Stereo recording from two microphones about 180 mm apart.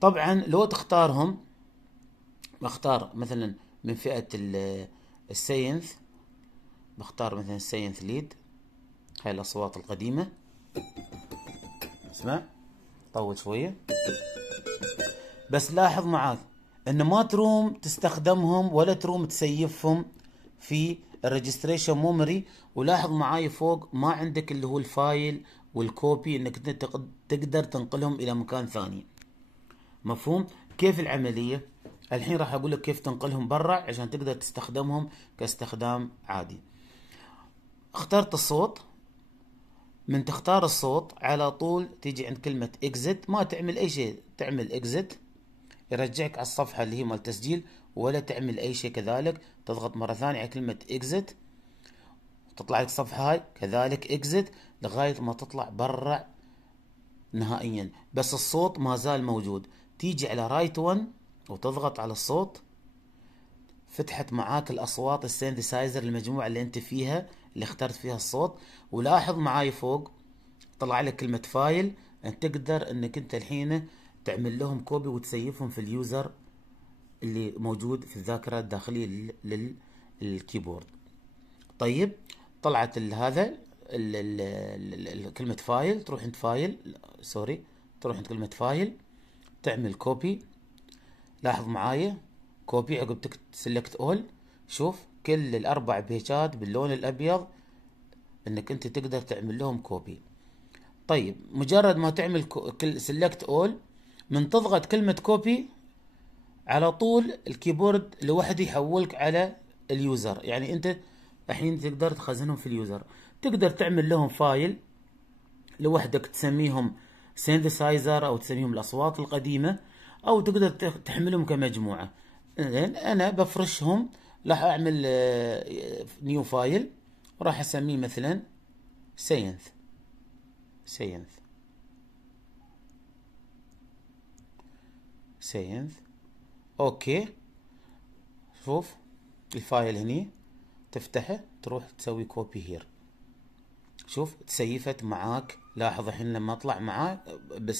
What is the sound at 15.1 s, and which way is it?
Speech, centre (ahead or behind).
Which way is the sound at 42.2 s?
Centre (ahead or behind).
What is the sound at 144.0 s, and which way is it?
Speech, centre (ahead or behind).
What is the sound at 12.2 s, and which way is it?
Speech, 10° right (ahead or behind).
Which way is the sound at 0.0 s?
Centre (ahead or behind).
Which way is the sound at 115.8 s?
10° right (ahead or behind).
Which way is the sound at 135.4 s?
5° right (ahead or behind).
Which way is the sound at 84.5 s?
Centre (ahead or behind).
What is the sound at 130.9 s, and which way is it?
Speech, 5° right (ahead or behind).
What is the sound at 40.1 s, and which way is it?
A man's voice, centre (ahead or behind).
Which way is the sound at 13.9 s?
40° left (ahead or behind).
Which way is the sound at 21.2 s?
Centre (ahead or behind).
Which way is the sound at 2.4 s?
Centre (ahead or behind).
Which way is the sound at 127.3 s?
5° right (ahead or behind).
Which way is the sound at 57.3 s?
Centre (ahead or behind).